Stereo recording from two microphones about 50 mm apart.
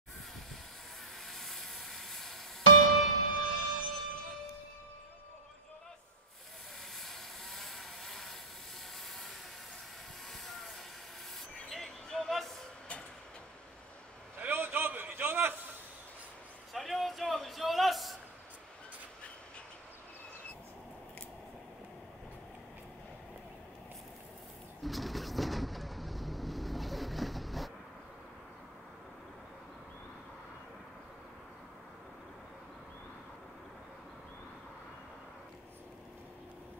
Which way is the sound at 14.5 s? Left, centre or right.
Right.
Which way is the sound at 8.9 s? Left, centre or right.
Centre.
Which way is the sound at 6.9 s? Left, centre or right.
Centre.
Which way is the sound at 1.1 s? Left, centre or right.
Centre.